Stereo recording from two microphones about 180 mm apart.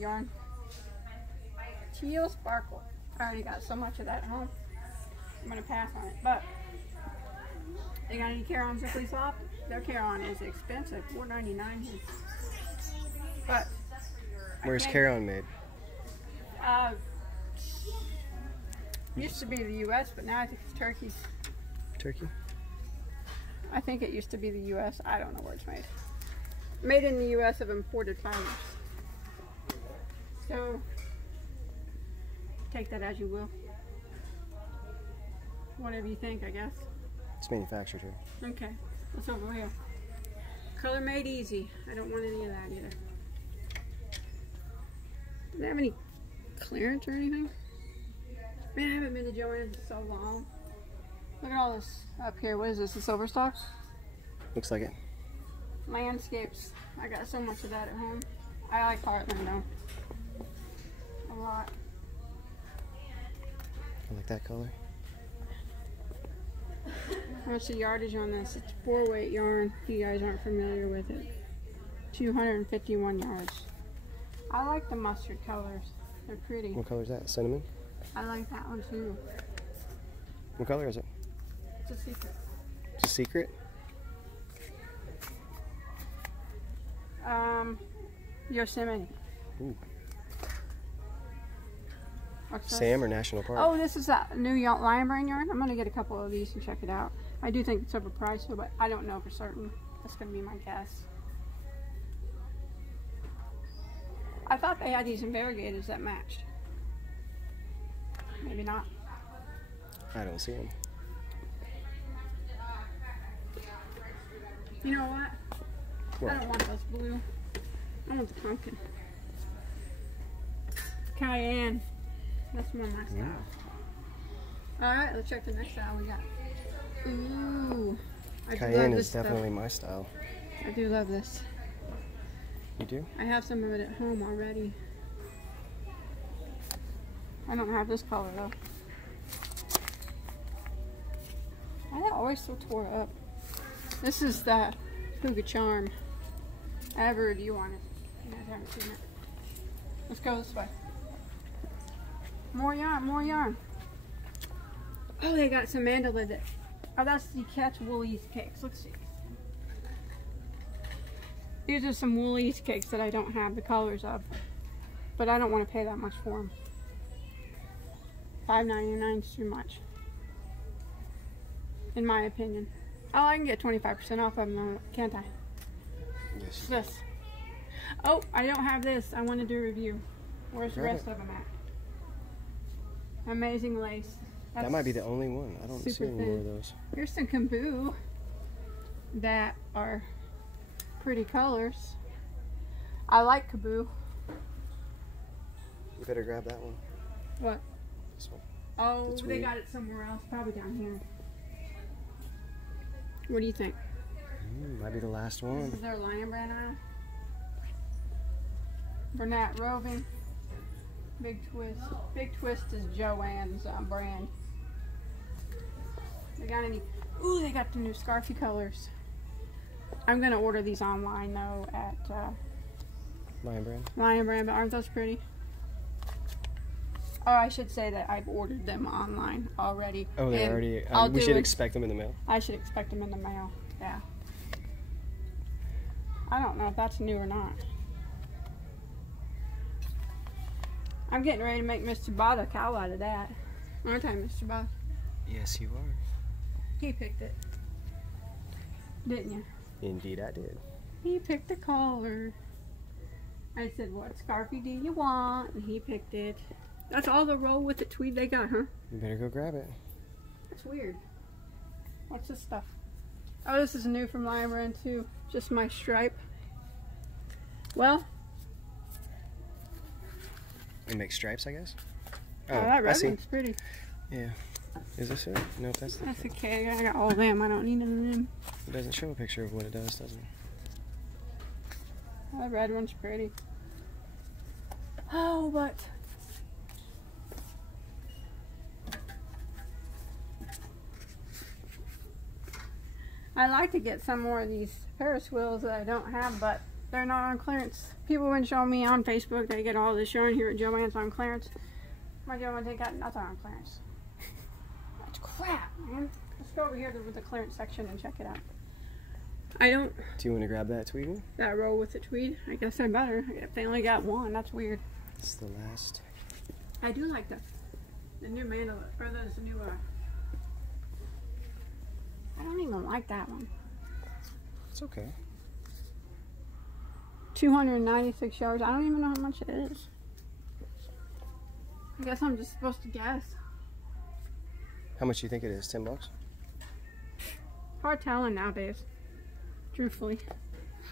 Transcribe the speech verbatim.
Yarn. Teal Sparkle. I already got so much of that at home. I'm going to pass on it. But they got any Care On Simply Soft? Their Care On is expensive. four ninety-nine. But where's Care On made? Uh, used to be the U S, but now I think it's Turkey. Turkey? I think it used to be the U S. I don't know where it's made. Made in the U S of imported fibers. So, take that as you will. Whatever you think, I guess. It's manufactured here. Okay, let's over here. Color Made Easy. I don't want any of that either. Do they have any clearance or anything? Man, I haven't been to Joann's in so long. Look at all this up here. What is this? The Silverstock? Looks like it. Landscapes. I got so much of that at home. I like Heartland though. A lot. I like that color. How much the yardage on this? It's four weight yarn. If you guys aren't familiar with it. two hundred fifty-one yards. I like the mustard colors. They're pretty. What color is that? Cinnamon? I like that one too. What color is it? It's a secret. It's a secret? Um, Yosemite. Ooh. Sam or National Park? Oh, this is that new Lion Brand yarn. I'm going to get a couple of these and check it out. I do think it's overpriced, but I don't know for certain. That's going to be my guess. I thought they had these in variegators that matched. Maybe not. I don't see them. You know what? what? I don't want those blue. I want the pumpkin. Cayenne. That's more my style. Yeah. Alright, let's check the next style we got. Ooh. I Cayenne is definitely stuff. my style. I do love this. You do? I have some of it at home already. I don't have this color though. Why are they always so tore up? This is the Puga Charm. I have a review on it. You guys haven't seen it. Let's go this way. More yarn, more yarn. Oh, they got some mandala that. Oh, that's the Catch Woolies cakes. Let's see. These are some Woolies cakes that I don't have the colors of, but I don't want to pay that much for them. five ninety-nine is too much, in my opinion. Oh, I can get twenty-five percent off of them, can't I? Yes. What's this? Oh, I don't have this. I want to do a review. Where's the rest of them at? Amazing Lace. That's that might be the only one. I don't see any thin. more of those. Here's some Kambu that are pretty colors. I like Kambu. You better grab that one. What? This one. Oh, That's they weird. got it somewhere else. Probably down here. What do you think? Mm, might be the last one. This is their Lion Brand eye. Bernat Roving. Big Twist. Big Twist is Joanne's uh, brand. They got any? Ooh, they got the new Scarfy colors. I'm gonna order these online though at uh, Lion Brand. Lion Brand, but aren't those pretty? Oh, I should say that I've ordered them online already. Oh, they already. Uh, we should it. expect them in the mail. I should expect them in the mail. Yeah. I don't know if that's new or not. I'm getting ready to make Mister Bob a cow out of that. Aren't I, Mister Bob? Yes, you are. He picked it. Didn't you? Indeed, I did. He picked the collar. I said, what Scarfy do you want? And he picked it. That's all the roll with the tweed they got, huh? You better go grab it. That's weird. What's this stuff? Oh, this is new from Lion Brand too. Just my stripe. Well. They make stripes, I guess? Oh, oh that rubbing's pretty. Yeah. Is this it? No, that's the That's okay. I got all of them. I don't need none of them. It doesn't show a picture of what it does, does it? Oh, that red one's pretty. Oh, but... I'd like to get some more of these Ferris wheels that I don't have, but they're not on clearance. People have been showing me on Facebook they get all this showing here at Joann's on clearance. My Joann's ain't got nothing on clearance. That's crap, man. Let's go over here to the clearance section and check it out. I don't... Do you want to grab that tweed? That roll with the tweed? I guess I better. If they only got one, that's weird. It's the last. I do like the, the new mandala, or those new... Uh, I don't even like that one. It's okay. two hundred ninety-six yards. I don't even know how much it is. I guess I'm just supposed to guess. How much do you think it is? Ten bucks? Hard telling nowadays. Truthfully.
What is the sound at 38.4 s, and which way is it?
A woman's voice, 45° right (ahead or behind).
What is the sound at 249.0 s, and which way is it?
A woman's voice, 25° left (ahead or behind).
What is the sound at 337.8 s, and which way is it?
Speech, 20° right (ahead or behind).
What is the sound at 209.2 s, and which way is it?
A woman's voice, 40° left (ahead or behind).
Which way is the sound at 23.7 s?
45° right (ahead or behind).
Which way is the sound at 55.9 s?
25° left (ahead or behind).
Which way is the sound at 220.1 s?
50° left (ahead or behind).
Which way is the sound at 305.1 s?
30° left (ahead or behind).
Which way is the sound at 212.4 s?
35° left (ahead or behind).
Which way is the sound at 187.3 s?
40° left (ahead or behind).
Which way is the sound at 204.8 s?
5° left (ahead or behind).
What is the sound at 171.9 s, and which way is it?
A woman's voice, 40° left (ahead or behind).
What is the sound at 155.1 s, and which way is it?
A woman's voice, 60° left (ahead or behind).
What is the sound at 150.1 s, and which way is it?
Speech, 30° left (ahead or behind).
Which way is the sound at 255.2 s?
20° right (ahead or behind).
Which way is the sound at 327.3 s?
40° right (ahead or behind).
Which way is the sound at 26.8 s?
70° right (ahead or behind).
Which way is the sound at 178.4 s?
40° left (ahead or behind).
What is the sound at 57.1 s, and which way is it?
A woman's voice, 50° left (ahead or behind).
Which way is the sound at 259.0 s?
10° left (ahead or behind).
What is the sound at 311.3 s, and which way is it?
Speech, 75° right (ahead or behind).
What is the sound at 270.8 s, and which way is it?
Speech, centre (ahead or behind).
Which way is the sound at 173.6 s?
40° left (ahead or behind).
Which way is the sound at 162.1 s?
90° left.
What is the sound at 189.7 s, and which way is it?
Speech, 45° left (ahead or behind).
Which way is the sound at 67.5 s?
50° left (ahead or behind).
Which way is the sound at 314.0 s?
25° right (ahead or behind).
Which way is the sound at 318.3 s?
85° right.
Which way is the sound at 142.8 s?
40° left (ahead or behind).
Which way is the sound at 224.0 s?
50° left (ahead or behind).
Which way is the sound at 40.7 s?
65° left (ahead or behind).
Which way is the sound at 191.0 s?
40° left (ahead or behind).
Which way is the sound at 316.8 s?
85° right.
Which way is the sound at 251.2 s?
45° left (ahead or behind).